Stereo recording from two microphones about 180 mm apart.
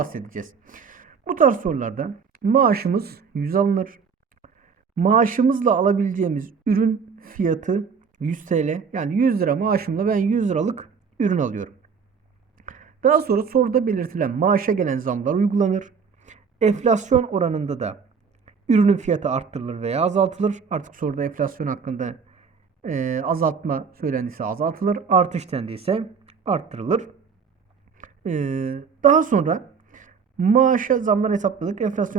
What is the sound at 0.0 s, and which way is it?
A man's voice, 50° right (ahead or behind).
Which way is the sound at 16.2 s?
40° right (ahead or behind).